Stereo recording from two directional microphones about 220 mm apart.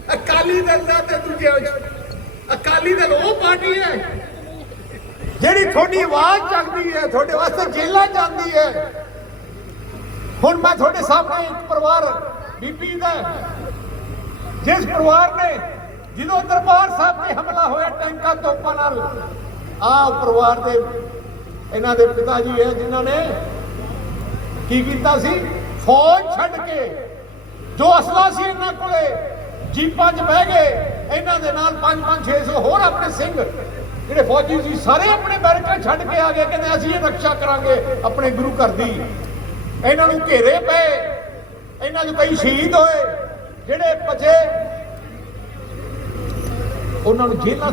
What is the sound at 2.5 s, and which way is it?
A man's voice, 50° left (ahead or behind).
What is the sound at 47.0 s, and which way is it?
A man's voice, 20° right (ahead or behind).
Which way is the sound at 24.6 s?
20° right (ahead or behind).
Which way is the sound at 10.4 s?
20° right (ahead or behind).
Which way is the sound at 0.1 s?
45° left (ahead or behind).